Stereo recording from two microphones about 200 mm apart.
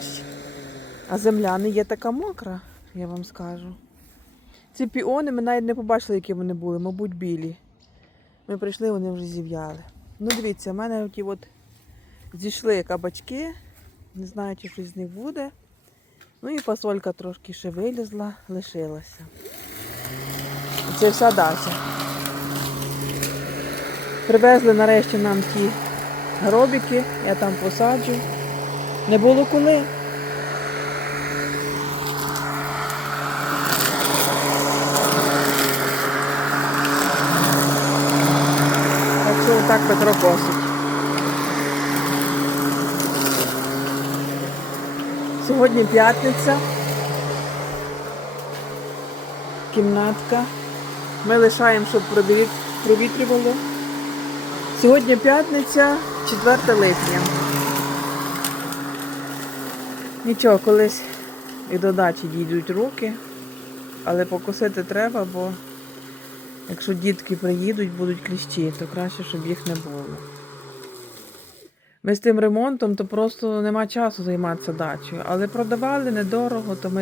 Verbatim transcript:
А земля не є така мокра, я вам скажу. Ці піони ми навіть не побачили, які вони були, мабуть, білі. Ми прийшли, вони вже зів'яли. Ну, дивіться, в мене ті от зійшли кабачки. Не знаю, чи щось з них буде. Ну і фасолька трошки ще вилізла, лишилася. Це вся дача. Привезли нарешті нам ті гробики, я там посаджу. Не було коли. Так що так Петро косить. Сьогодні п'ятниця. Кімнатка. Ми лишаємо, щоб провітрювало. Сьогодні п'ятниця, четверте липня. Нічого, колись і до дачі дійдуть руки, але покосити треба, бо якщо дітки приїдуть, будуть кліщі, то краще, щоб їх не було. Ми з тим ремонтом, то просто нема часу займатися дачею, але продавали недорого, то ми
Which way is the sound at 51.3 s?
15° left (ahead or behind).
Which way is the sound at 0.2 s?
60° left (ahead or behind).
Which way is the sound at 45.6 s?
15° left (ahead or behind).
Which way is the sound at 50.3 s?
30° left (ahead or behind).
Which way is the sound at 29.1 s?
30° left (ahead or behind).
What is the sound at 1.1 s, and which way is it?
A woman's voice, 10° left (ahead or behind).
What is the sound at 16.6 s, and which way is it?
Speech, 10° left (ahead or behind).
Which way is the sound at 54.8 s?
25° left (ahead or behind).